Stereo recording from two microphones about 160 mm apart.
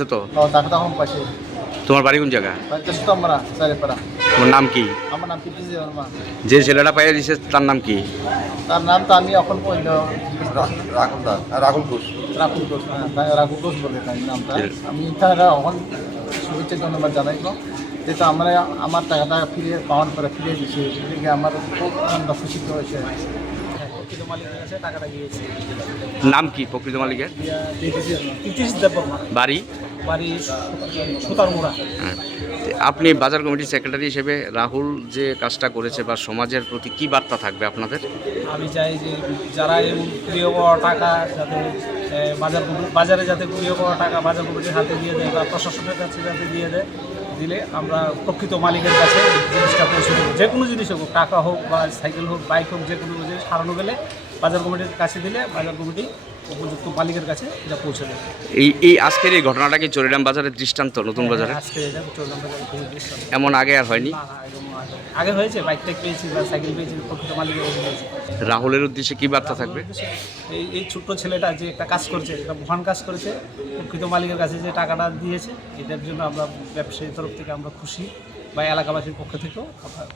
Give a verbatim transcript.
তো তোমার বাড়ি কোন জায়গা? তোমার নাম কি? আমার নাম পিপি শর্মা। যে ছেলেটা পাইয়া দিছে তার নাম কি? তার নাম তো আমি এখন কইল রাহুল দাস, রাহুল ঘোষ। রাহুল ঘোষ, হ্যাঁ রাহুল ঘোষ বলে তাই নামটা। আমি তারা এখন শুভেচ্ছা ধন্যবাদ জানাইব যেটা আমরা আমার টাকাটা ফিরিয়ে পাওয়ার পরে ফিরিয়ে দিচ্ছি, এদিকে আমার খুব আনন্দ খুশিত হয়েছে। প্রকৃত মালিকের কাছে টাকাটা গিয়েছে। নাম কি প্রকৃত মালিকের? তীতিশ দেববর্মা। বাড়ি? বাড়ি সুতারমুড়া। আপনি বাজার কমিটির সেক্রেটারি হিসেবে রাহুল যে কাজটা করেছে বা সমাজের প্রতি কি বার্তা থাকবে আপনাদের? আমি চাই যে যারা এই প্রিয় পাওয়া টাকা যাতে বাজার বাজারে যাতে প্রিয় পাওয়া টাকা বাজার কমিটির হাতে দিয়ে দেয় বা প্রশাসনের কাছে যাতে দিয়ে দেয়, দিলে আমরা প্রকৃত মালিকের কাছে জিনিসটা পৌঁছে দেবো। যে কোনো জিনিস হোক, টাকা হোক বা সাইকেল হোক, বাইক হোক, যে কোনো জিনিস হারানো গেলে বাজার কমিটির কাছে দিলে বাজার কমিটি উপযুক্ত মালিকের কাছে এটা পৌঁছে দেবে। এই এই আজকের এই ঘটনাটা কি চরিরাম বাজারের দৃষ্টান্ত? নতুন বাজারে আজকে এটা চরিরাম বাজারের খুবই দৃষ্টান্ত। এমন আগে আর হয়নি? আগে হয়েছে, বাইক টাইক পেয়েছি বা সাইকেল পেয়েছি, প্রকৃত মালিকের কাছে পেয়েছি। রাহুলের উদ্দেশ্যে কি বার্তা থাকবে? এই এই ছোট্ট ছেলেটা যে একটা কাজ করেছে, একটা মহান কাজ করেছে, প্রকৃত মালিকের কাছে যে টাকাটা দিয়েছে, এটার জন্য আমরা ব্যবসায়ীর তরফ থেকে আমরা খুশি বা এলাকাবাসীর পক্ষ থেকেও আমরা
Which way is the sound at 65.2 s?
35° left (ahead or behind).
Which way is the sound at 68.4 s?
Centre (ahead or behind).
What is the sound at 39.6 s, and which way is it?
A man's voice, 5° left (ahead or behind).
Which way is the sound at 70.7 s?
35° left (ahead or behind).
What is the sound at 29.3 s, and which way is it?
A man's voice, centre (ahead or behind).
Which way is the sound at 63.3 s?
5° right (ahead or behind).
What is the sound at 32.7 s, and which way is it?
A man's voice, centre (ahead or behind).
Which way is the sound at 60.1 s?
Centre (ahead or behind).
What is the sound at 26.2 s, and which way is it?
A man's voice, 5° left (ahead or behind).